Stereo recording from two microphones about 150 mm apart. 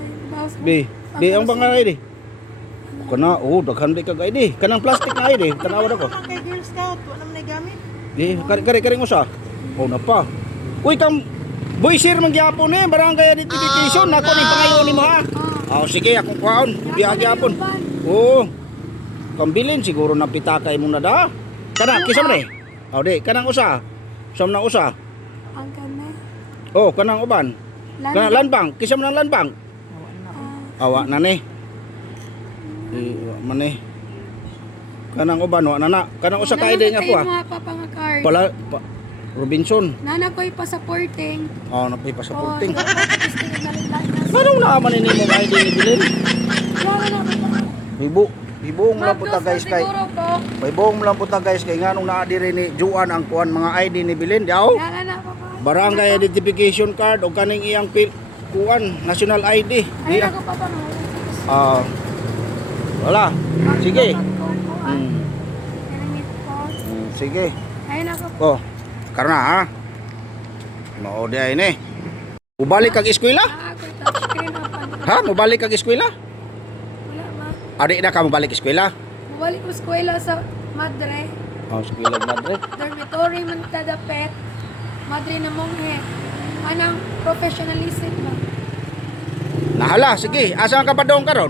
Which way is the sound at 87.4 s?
20° left (ahead or behind).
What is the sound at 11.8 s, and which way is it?
Speech, 55° left (ahead or behind).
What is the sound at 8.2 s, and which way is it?
Speech, 55° left (ahead or behind).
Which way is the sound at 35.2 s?
55° left (ahead or behind).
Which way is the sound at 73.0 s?
50° left (ahead or behind).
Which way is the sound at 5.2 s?
50° left (ahead or behind).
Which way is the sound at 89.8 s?
30° left (ahead or behind).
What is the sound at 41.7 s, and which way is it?
Speech, 45° left (ahead or behind).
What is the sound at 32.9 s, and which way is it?
A man's voice, 55° left (ahead or behind).